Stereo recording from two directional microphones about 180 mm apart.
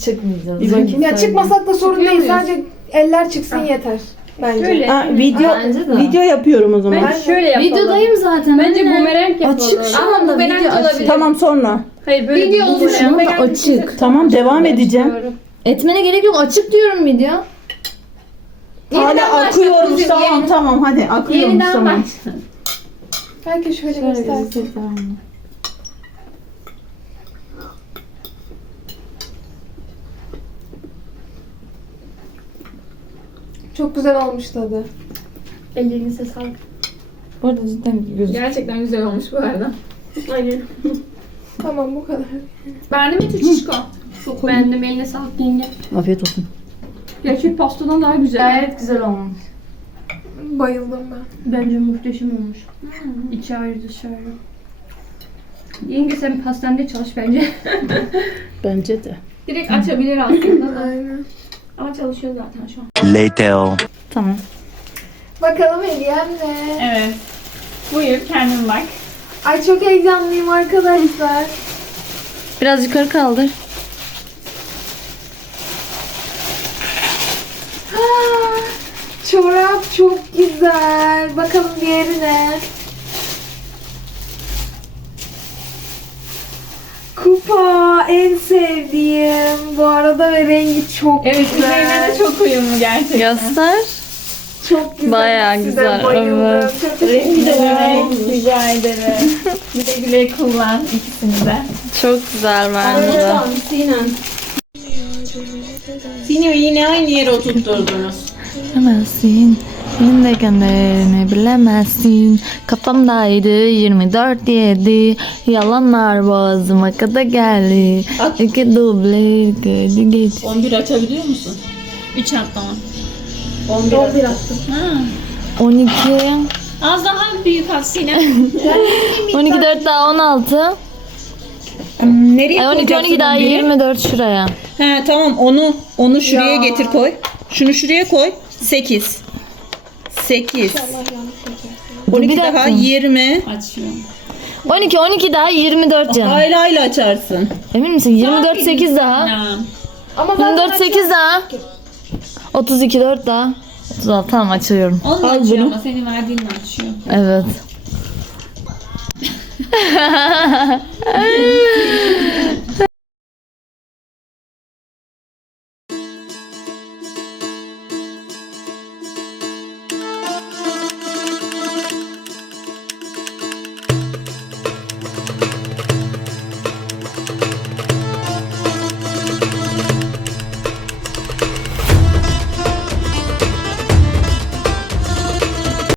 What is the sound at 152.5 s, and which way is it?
A woman's voice, 35° right (ahead or behind).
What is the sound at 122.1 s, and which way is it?
A woman's voice, 50° right (ahead or behind).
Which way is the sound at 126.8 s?
35° right (ahead or behind).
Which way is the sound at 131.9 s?
45° right (ahead or behind).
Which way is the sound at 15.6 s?
30° right (ahead or behind).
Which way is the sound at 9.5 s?
30° right (ahead or behind).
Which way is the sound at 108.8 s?
15° right (ahead or behind).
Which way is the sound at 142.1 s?
40° right (ahead or behind).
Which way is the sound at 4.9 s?
10° left (ahead or behind).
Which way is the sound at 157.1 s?
25° right (ahead or behind).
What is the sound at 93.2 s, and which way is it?
A woman's voice, 5° right (ahead or behind).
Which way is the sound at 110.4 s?
15° right (ahead or behind).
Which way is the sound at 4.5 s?
10° right (ahead or behind).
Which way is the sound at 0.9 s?
5° left (ahead or behind).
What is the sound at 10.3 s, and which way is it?
A woman's voice, 15° left (ahead or behind).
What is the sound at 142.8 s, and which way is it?
A woman's voice, 55° right (ahead or behind).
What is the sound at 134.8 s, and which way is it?
Speech, 50° right (ahead or behind).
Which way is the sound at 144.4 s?
40° right (ahead or behind).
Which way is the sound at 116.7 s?
15° right (ahead or behind).